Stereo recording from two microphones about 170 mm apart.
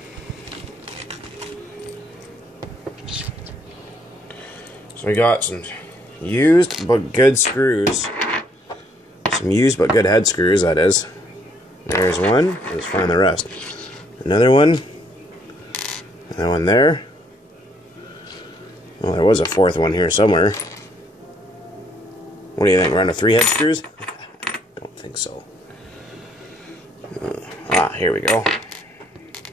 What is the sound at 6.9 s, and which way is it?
Speech, 25° left (ahead or behind).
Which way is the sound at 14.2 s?
30° left (ahead or behind).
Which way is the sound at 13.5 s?
5° left (ahead or behind).